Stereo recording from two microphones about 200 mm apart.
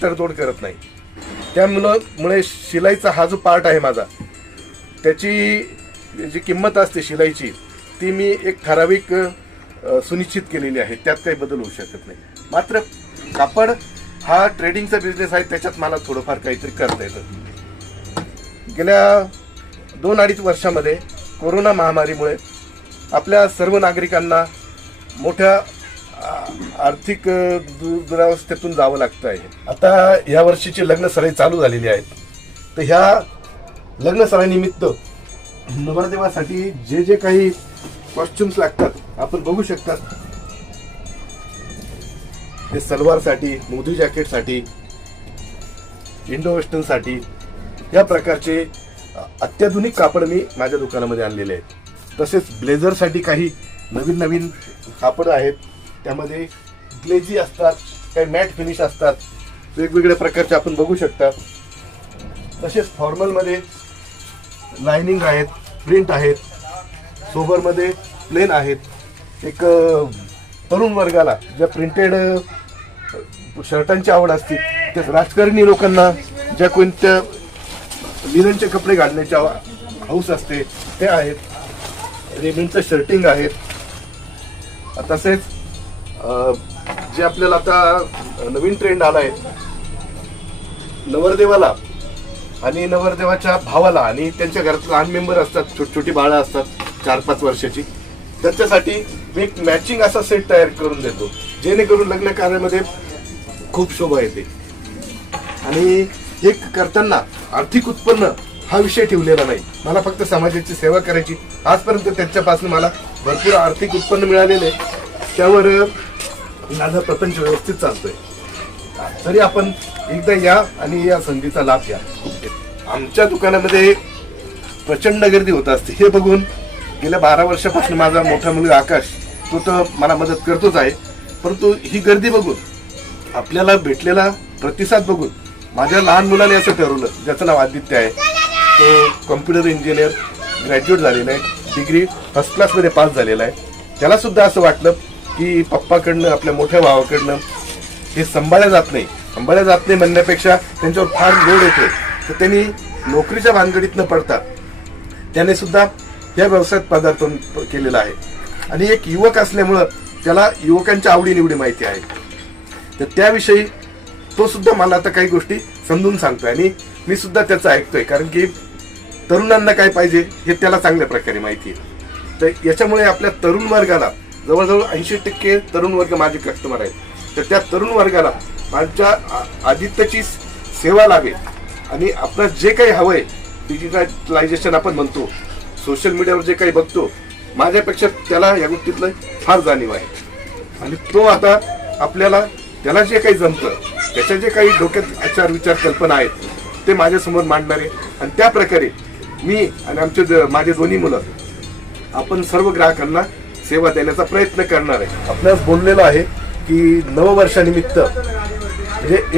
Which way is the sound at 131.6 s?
Centre (ahead or behind).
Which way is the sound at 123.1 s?
Centre (ahead or behind).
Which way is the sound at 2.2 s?
25° right (ahead or behind).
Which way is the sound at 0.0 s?
10° right (ahead or behind).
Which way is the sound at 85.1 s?
15° left (ahead or behind).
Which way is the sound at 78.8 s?
Centre (ahead or behind).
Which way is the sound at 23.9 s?
25° right (ahead or behind).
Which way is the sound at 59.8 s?
10° left (ahead or behind).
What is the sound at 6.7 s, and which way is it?
Speech, 25° right (ahead or behind).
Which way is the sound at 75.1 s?
5° right (ahead or behind).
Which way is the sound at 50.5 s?
Centre (ahead or behind).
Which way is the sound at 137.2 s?
Centre (ahead or behind).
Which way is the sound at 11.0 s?
Centre (ahead or behind).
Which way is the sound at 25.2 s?
Centre (ahead or behind).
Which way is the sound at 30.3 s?
5° left (ahead or behind).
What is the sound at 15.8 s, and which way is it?
Speech, 30° right (ahead or behind).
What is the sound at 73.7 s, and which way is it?
Speech, 15° right (ahead or behind).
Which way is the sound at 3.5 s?
20° right (ahead or behind).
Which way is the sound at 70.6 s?
5° right (ahead or behind).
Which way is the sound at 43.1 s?
15° right (ahead or behind).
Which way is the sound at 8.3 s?
25° right (ahead or behind).